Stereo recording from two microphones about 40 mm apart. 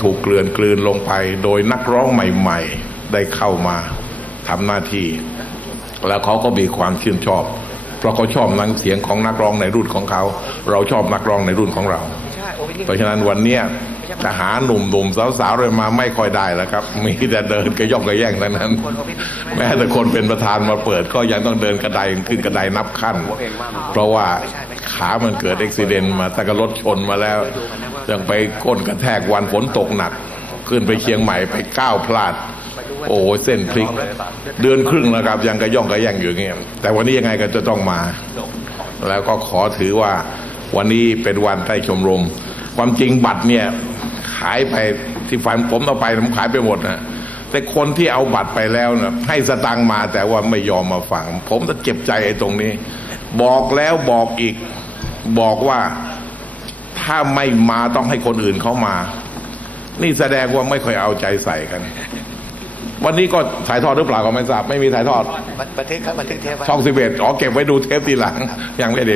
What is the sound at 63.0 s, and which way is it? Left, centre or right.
A man's voice, left.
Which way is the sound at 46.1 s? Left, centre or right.
Left.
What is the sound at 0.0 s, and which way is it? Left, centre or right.
A man's voice, left.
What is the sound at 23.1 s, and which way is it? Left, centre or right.
A man's voice, left.